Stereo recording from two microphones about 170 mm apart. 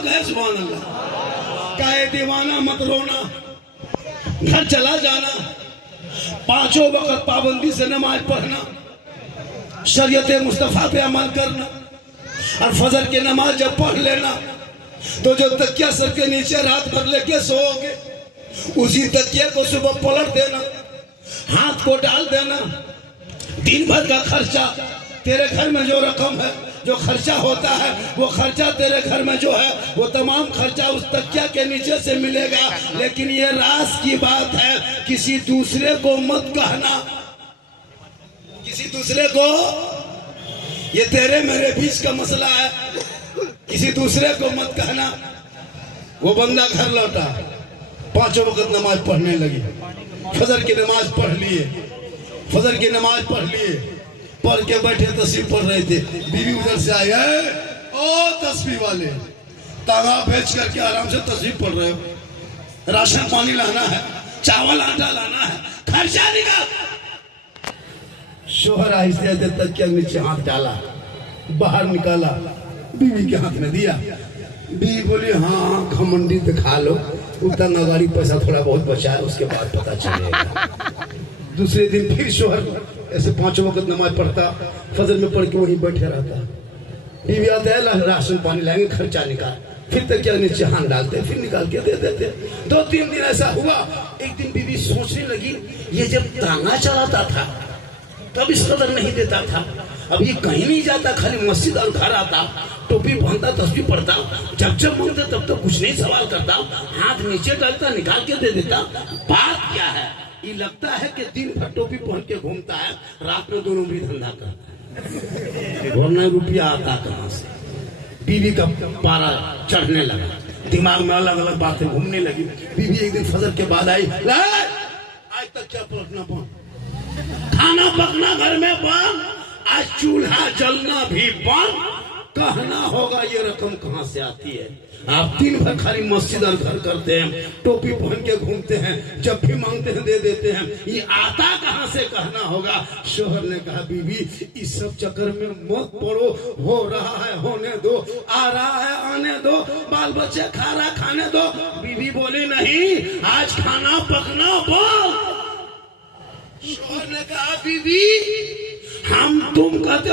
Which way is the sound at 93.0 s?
55° right (ahead or behind).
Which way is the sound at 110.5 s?
55° right (ahead or behind).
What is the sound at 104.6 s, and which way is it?
A man's voice, 60° right (ahead or behind).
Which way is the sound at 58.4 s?
60° right (ahead or behind).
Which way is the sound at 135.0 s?
60° right (ahead or behind).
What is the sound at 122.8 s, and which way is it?
A man's voice, 60° right (ahead or behind).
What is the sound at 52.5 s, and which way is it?
A man's voice, 60° right (ahead or behind).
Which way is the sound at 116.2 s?
60° right (ahead or behind).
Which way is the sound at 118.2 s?
60° right (ahead or behind).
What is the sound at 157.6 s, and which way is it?
Speech, 60° right (ahead or behind).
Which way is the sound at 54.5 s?
60° right (ahead or behind).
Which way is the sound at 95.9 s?
60° right (ahead or behind).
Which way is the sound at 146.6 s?
60° right (ahead or behind).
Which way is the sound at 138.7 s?
55° right (ahead or behind).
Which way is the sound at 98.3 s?
60° right (ahead or behind).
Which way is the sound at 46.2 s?
60° right (ahead or behind).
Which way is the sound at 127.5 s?
55° right (ahead or behind).